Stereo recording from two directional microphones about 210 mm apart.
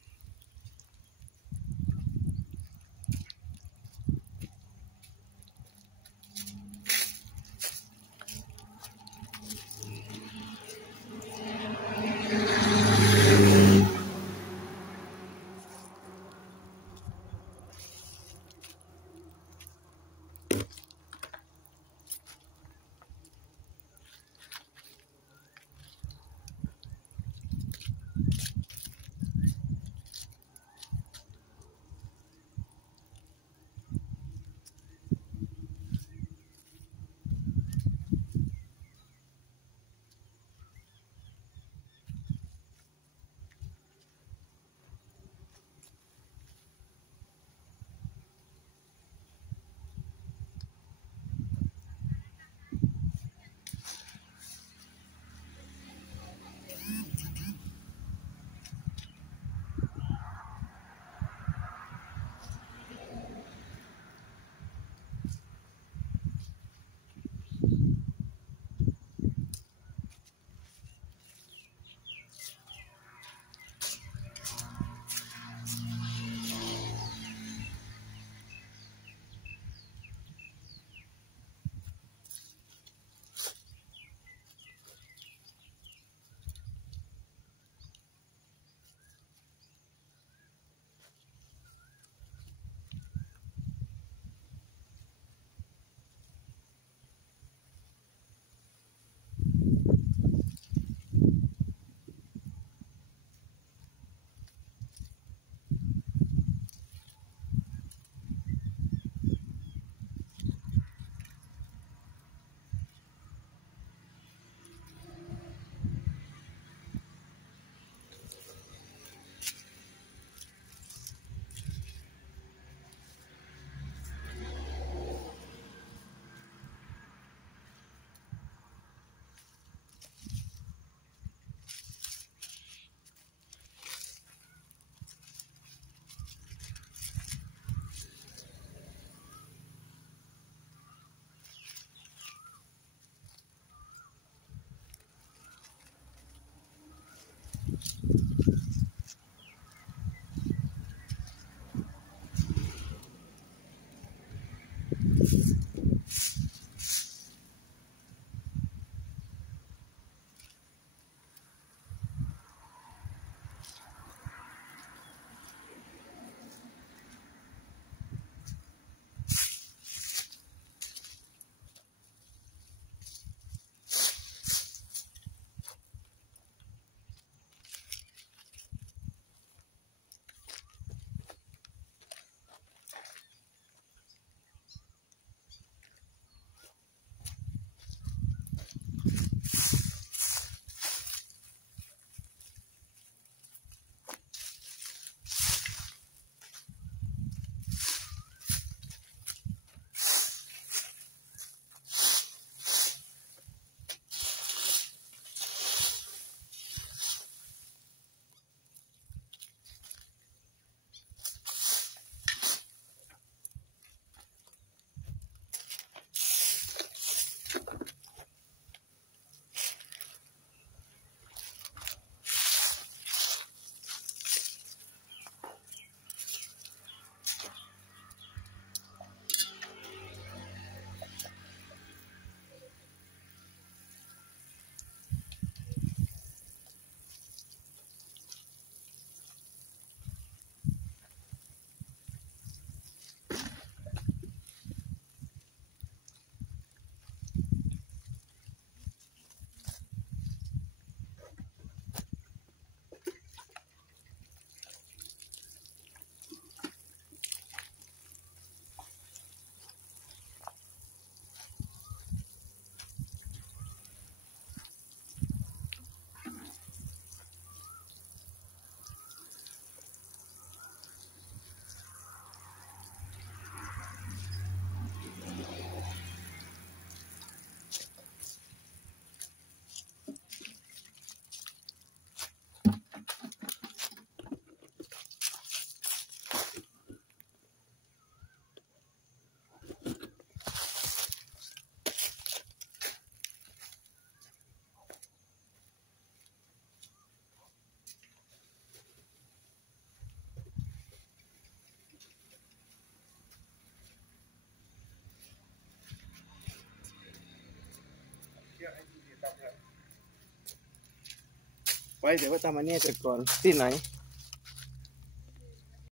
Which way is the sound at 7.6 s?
45° right (ahead or behind).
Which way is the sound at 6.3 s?
55° right (ahead or behind).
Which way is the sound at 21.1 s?
45° left (ahead or behind).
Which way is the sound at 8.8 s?
Centre (ahead or behind).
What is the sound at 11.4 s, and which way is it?
Vehicle, 40° left (ahead or behind).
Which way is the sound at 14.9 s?
Centre (ahead or behind).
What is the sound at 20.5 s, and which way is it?
Squish, 35° left (ahead or behind).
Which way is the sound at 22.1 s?
20° left (ahead or behind).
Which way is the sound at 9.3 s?
15° left (ahead or behind).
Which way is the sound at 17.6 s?
10° left (ahead or behind).